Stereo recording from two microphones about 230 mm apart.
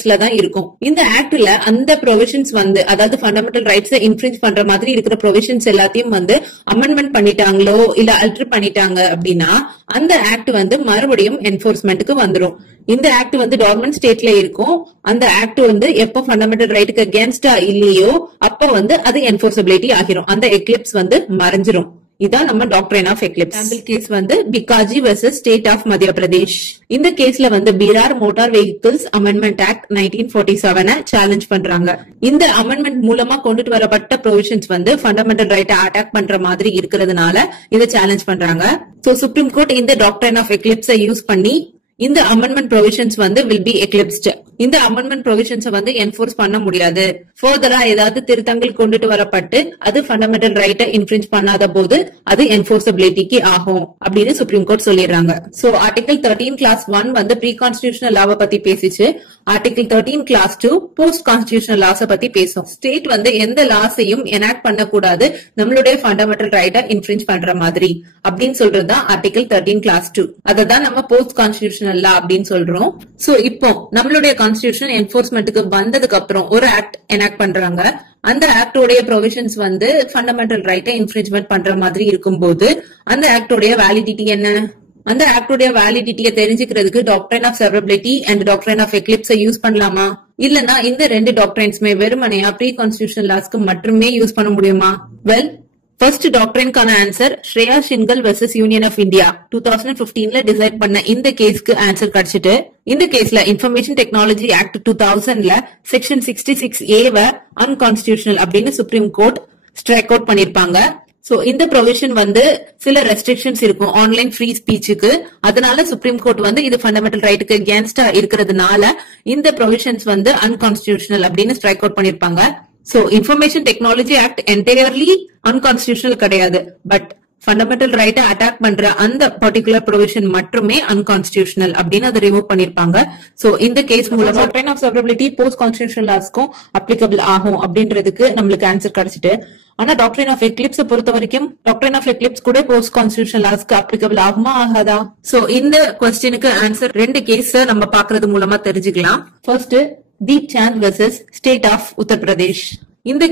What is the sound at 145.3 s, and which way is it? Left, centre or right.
A woman's voice, right.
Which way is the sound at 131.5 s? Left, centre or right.
Right.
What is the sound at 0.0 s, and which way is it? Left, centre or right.
A woman's voice, right.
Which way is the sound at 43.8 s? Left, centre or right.
Right.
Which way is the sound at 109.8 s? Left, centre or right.
Right.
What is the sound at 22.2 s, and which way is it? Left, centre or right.
A woman's voice, right.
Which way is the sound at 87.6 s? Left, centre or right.
Right.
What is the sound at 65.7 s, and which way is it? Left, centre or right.
Speech, right.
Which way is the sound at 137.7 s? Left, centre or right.
Right.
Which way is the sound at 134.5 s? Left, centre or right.
Right.